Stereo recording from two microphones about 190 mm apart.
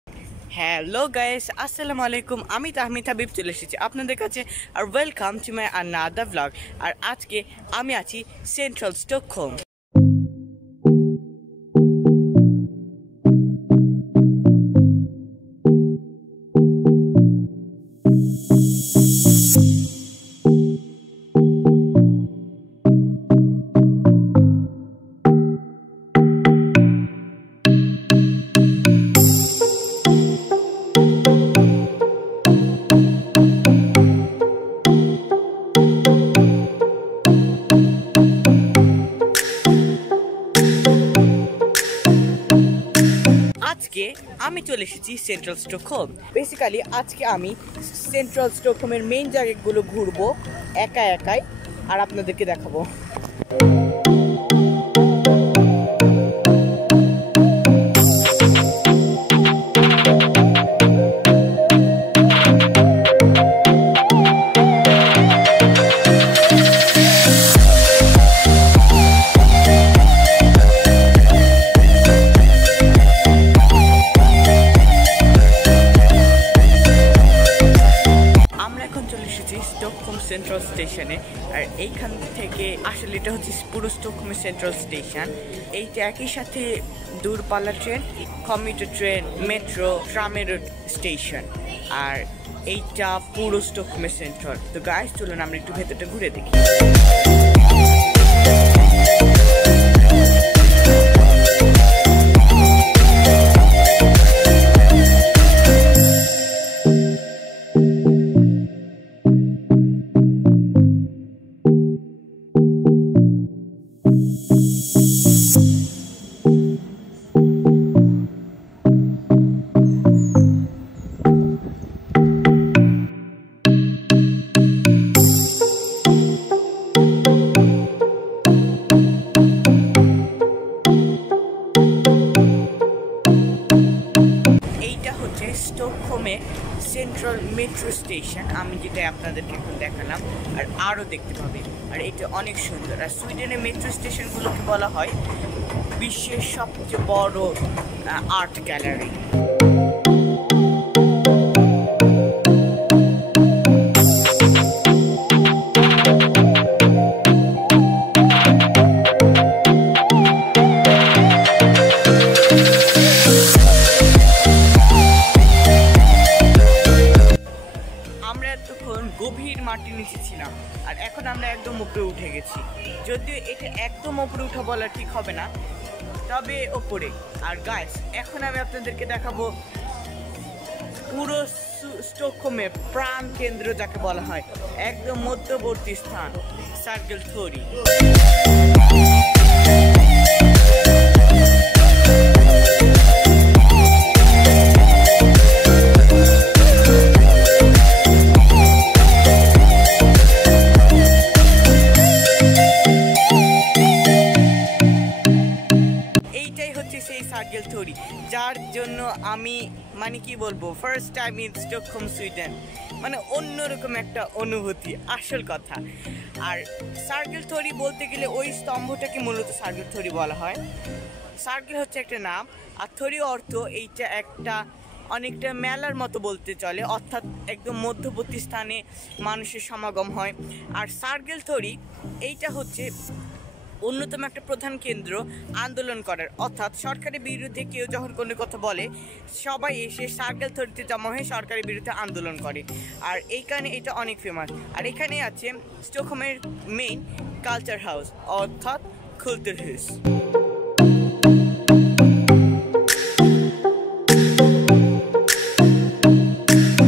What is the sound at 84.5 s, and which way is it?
Speech, 5° left (ahead or behind).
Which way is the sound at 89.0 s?
5° left (ahead or behind).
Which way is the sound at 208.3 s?
Centre (ahead or behind).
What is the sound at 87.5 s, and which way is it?
Speech, centre (ahead or behind).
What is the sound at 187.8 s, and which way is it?
Music, centre (ahead or behind).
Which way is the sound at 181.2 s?
5° left (ahead or behind).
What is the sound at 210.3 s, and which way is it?
Speech, centre (ahead or behind).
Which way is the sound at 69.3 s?
Centre (ahead or behind).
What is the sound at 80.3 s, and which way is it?
Speech, 5° left (ahead or behind).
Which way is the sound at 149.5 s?
Centre (ahead or behind).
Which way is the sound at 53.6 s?
Centre (ahead or behind).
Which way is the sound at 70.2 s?
Centre (ahead or behind).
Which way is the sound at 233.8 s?
5° left (ahead or behind).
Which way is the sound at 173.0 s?
Centre (ahead or behind).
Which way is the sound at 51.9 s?
15° left (ahead or behind).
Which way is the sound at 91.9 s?
Centre (ahead or behind).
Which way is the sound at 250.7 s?
Centre (ahead or behind).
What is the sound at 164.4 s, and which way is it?
Music, centre (ahead or behind).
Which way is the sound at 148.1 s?
5° left (ahead or behind).